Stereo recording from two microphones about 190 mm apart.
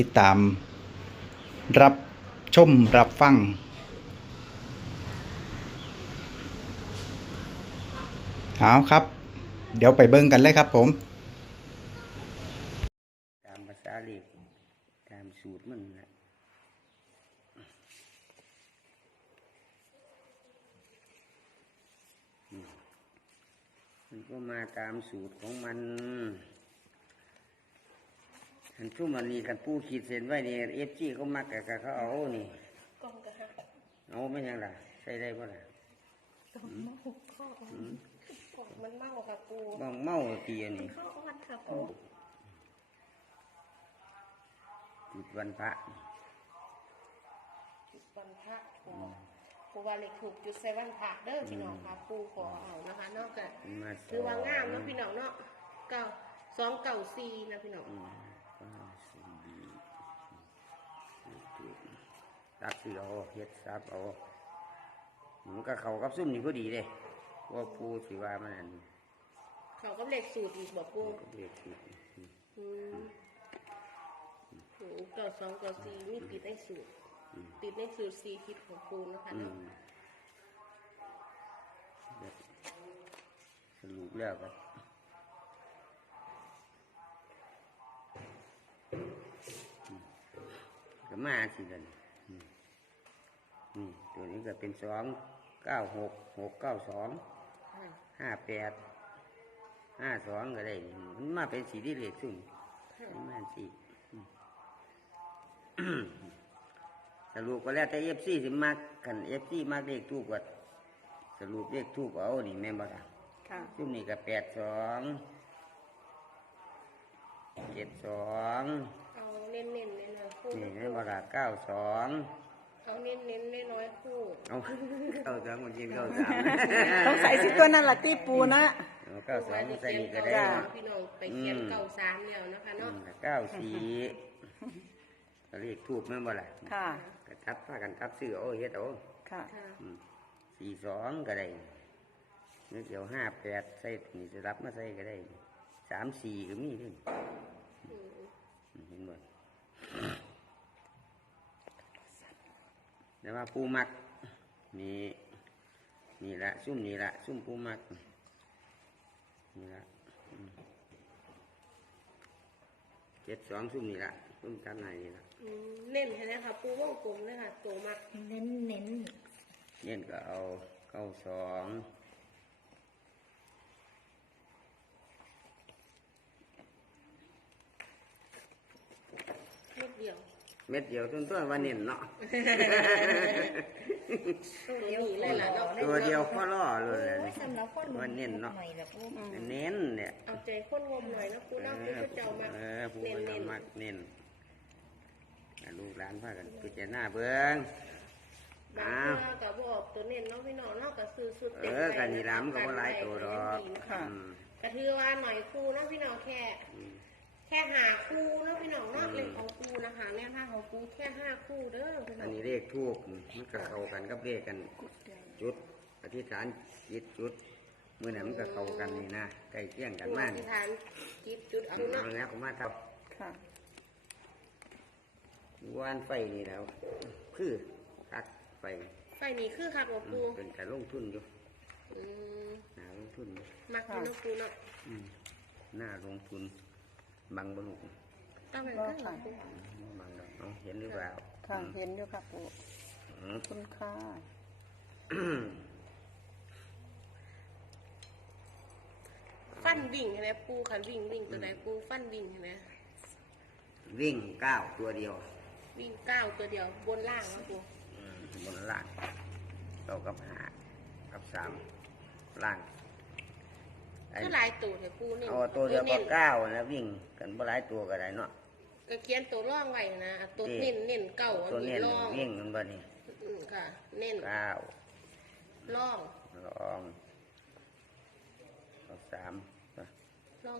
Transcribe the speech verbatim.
ติดตามรับชมรับฟังเอาครับเดี๋ยวไปเบิ่งกันเลยครับผมตามภาษาเลขตามสูตรมันนะมันก็มาตามสูตรของมันอันทุ่มวันนี้กันปูขีดเส้นไว้นี่เอฟจีเขามักกับเขาเอานี่กองกระหักเอาไม่ยังล่ะใส่ได้ป่ะล่ะกองเมาข้อมันเมากับปูกองเมาเตียนี่ข้ออ่อนค่ะปูจุดวันพระจุดวันพระปูว่าเลยถูกจุดใส่วันพระเด้อพี่น้องค่ะปูขอเอานะคะนอกจากคือว่างามเนาะพี่น้องเนาะเก้าสองเก้าสี่นะพี่น้องตักสิเอาเฮ็ดซับเอามันก็เขากับซุ่มนี่ก็ดีเลยว่าปูสิว่ามันอันเขากับเลขสูตรอีกบอกปูเลขสูตรอืมโอ้เก้าสองเก้าสี่นี่ติดในสูตรติดในสูตรสี่คิดของปูนะคะเนาะสรุปแล้วครับก็มาสิกันนี่ตัวนี้ก็เป็นสองเก้าหกหกเก้าสองห้าแปดห้าสองก็ได้มันมาเป็นสีที่เลขซุ่มมาสีสรุปก็แล้วแต่เอฟซีสิมากกันเอฟซีมากเลขทูบกว่าสรุปเลขทูบเอานี่แม่บ้าซุ่มนี่ก็แปดสองเจ็ดสองเอาเน้นเน้นเลยนะคู่นี่แม่บ้าเก้าสองเอาเน้นเน้นน้อยคู่เอาเก้าสองมันยิงเก้าสามต้องใส่สิตัวนั่นแหละตีปูนะเก้าสองใส่นี่ก็ได้พี่น้องไปเขียนเก้าสามแล้วนะคะเนาะเก้าสี่เลขทูบแม่บ้าค่ะก็ทับผ้ากันทับซื้อโอ้เฮ็ดโอ้ค่ะสี่สองก็ได้นี่เดี๋ยวห้าแปดใส่นี่จะรับมาใส่ก็ได้สามสี่ก็มีด้วยเห็นหมดแต่ว่าปูมักนี่นี่ละซุ่มนี่ละซุ่มปูมักนี่ละเจ็ดสองซุ่มนี่ละซุ่มกันไหนนี่ละเน้นใช่ไหมคะปูวงกลมเลยค่ะตัวมักเน้นเน้นเน้นก็เอาเก้าสองเม็ดเดียวเม็ดเดียวต้นต้นวันเน้นเนาะตัวเดียวข้อล่อเลยวันเน้นเนาะเน้นเนี่ยเอาใจข้นงมหน่อยนะปูน้ำปูเจ้ามาเน้นเน้นมากเน้นลูกหลานพากันพิจารณาเบิ้งบางตัวกับบอกตัวเน้นน้องพี่น้องนอกกับซื้อสุดเต็มเออกันนี่ล้ำกับว่าหลายตัวดอกกระทือว่าหน่อยคู่น้องพี่น้องแค่แค่หาคู่น้องพี่น้องนอกเลขของคู่นะคะแนวทางของคู่แค่ห้าคู่เด้ออันนี้เลขทูบมันก็เข้ากันกับเลขกันจุดอธิษฐานจิตจุดเมื่อไหร่มันก็เข้ากันนี่นะใกล้เคียงกันมากอธิษฐานจิตจุดเอาเนาะแล้วก็มาทับวันไฟนี่แล้วคือคักไฟไฟนี่คือคักว่าปูเป็นการลงทุนอยู่หนาลงทุนมากที่น้องปูเนาะหน้าลงทุนบังบลุกต้องเป็นข้างหลังบังน้องเห็นหรือเปล่าค่ะเห็นอยู่ครับปูคุณค่าฟันวิ่งใช่ไหมปูขันวิ่งวิ่งตัวไหนปูฟันวิ่งใช่ไหมวิ่งเก้าตัวเดียววิ่งเก้าตัวเดียวบนล่างนะปูบนล่างเรากับหากับสามล่างก็หลายตัวเถอะปูนี่อ๋อตัวเดียวก็เก้านะวิ่งกันบ่หลายตัวก็ได้เนาะก็เขียนตัวร่องไว้นะตัวเน้นเน้นเก้าตัวเน้นวิ่งมันบ่นี่ค่ะเน้นเก้าร่องร่องสามร่อง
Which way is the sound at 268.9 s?
55° right (ahead or behind).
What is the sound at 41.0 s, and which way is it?
A woman's voice, 55° left (ahead or behind).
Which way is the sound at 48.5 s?
50° right (ahead or behind).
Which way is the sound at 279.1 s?
Centre (ahead or behind).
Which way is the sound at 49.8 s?
50° right (ahead or behind).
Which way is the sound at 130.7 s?
50° right (ahead or behind).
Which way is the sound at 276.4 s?
Centre (ahead or behind).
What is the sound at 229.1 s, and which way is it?
A woman's voice, 55° right (ahead or behind).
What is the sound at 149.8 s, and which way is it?
Roar, centre (ahead or behind).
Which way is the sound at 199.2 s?
45° right (ahead or behind).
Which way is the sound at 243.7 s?
20° left (ahead or behind).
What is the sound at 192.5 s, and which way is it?
A man's voice, centre (ahead or behind).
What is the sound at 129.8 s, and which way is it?
A man's voice, centre (ahead or behind).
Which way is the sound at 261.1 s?
Centre (ahead or behind).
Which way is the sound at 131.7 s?
50° right (ahead or behind).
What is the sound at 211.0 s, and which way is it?
A woman's voice, 50° right (ahead or behind).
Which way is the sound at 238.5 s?
60° right (ahead or behind).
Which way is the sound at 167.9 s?
60° left (ahead or behind).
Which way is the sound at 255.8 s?
60° right (ahead or behind).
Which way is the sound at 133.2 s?
Centre (ahead or behind).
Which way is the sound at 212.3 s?
5° left (ahead or behind).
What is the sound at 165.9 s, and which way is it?
Speech, 50° right (ahead or behind).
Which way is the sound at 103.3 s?
Centre (ahead or behind).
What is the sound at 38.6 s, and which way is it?
Speech, 50° right (ahead or behind).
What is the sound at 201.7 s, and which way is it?
A man's voice, 5° left (ahead or behind).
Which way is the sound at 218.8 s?
5° left (ahead or behind).